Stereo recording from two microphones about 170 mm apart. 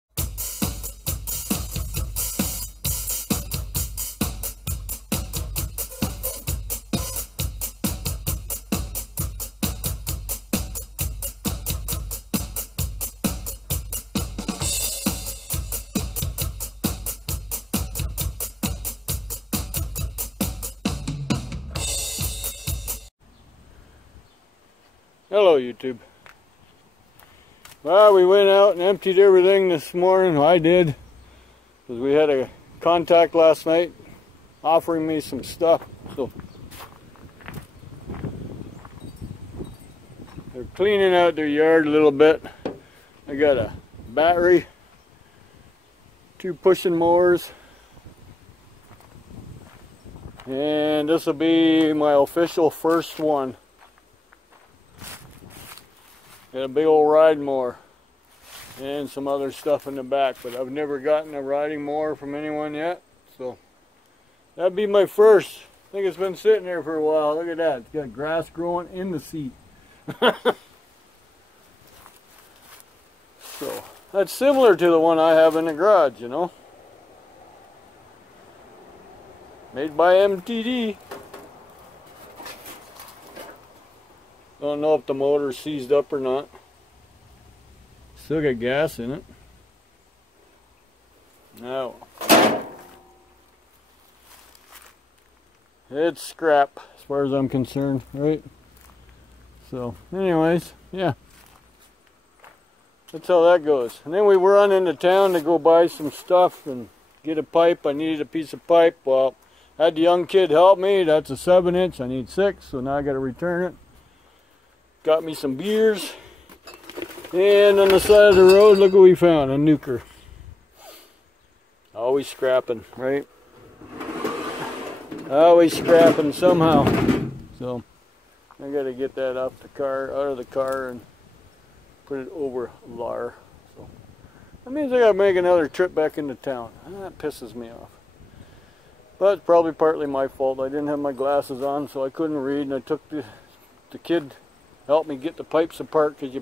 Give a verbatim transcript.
Hello YouTube. Well, we went out and emptied everything this morning. I did, because we had a contact last night offering me some stuff. So they're cleaning out their yard a little bit. I got a battery, two pushing mowers, and this will be my official first one. Got a big old ride mower and some other stuff in the back, but I've never gotten a riding mower from anyone yet, so that'd be my first. I think it's been sitting there for a while. Look at that, it's got grass growing in the seat. So that's similar to the one I have in the garage, you know, made by M T D. Don't know if the motor's seized up or not. Still got gas in it. No. It's scrap as far as I'm concerned, right? So, anyways, yeah. That's how that goes. And then we run into town to go buy some stuff and get a pipe. I needed a piece of pipe. Well, I had the young kid help me. That's a seven inch. I need six, so now I got to return it. Got me some beers, and on the side of the road, look what we found, a nuker. Always scrapping, right? Always scrapping somehow. So I gotta get that off the car, out of the car, and put it over Lar. So that means I gotta make another trip back into town. That pisses me off. But it's probably partly my fault. I didn't have my glasses on, so I couldn't read, and I took the the kid help me get the pipes apart, because you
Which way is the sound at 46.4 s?
15° right (ahead or behind).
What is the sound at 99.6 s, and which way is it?
Speech, 5° left (ahead or behind).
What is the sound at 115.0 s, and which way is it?
Speech, centre (ahead or behind).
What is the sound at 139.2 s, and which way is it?
Speech, centre (ahead or behind).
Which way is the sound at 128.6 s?
15° right (ahead or behind).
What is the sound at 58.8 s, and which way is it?
Speech, centre (ahead or behind).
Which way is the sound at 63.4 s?
5° right (ahead or behind).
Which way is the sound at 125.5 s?
5° right (ahead or behind).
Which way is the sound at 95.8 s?
5° left (ahead or behind).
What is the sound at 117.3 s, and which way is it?
Speech, centre (ahead or behind).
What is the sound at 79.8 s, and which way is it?
Speech, 5° left (ahead or behind).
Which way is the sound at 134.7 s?
5° right (ahead or behind).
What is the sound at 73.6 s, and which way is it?
Speech, 5° left (ahead or behind).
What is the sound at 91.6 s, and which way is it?
Speech, centre (ahead or behind).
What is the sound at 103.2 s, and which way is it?
Speech, centre (ahead or behind).